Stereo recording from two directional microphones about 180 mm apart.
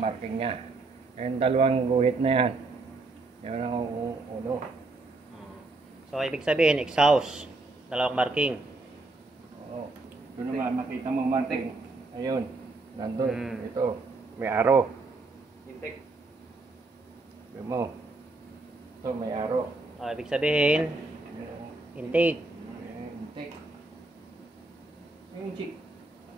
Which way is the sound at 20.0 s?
Centre (ahead or behind).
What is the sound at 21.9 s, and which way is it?
Speech, 10° right (ahead or behind).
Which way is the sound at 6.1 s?
5° right (ahead or behind).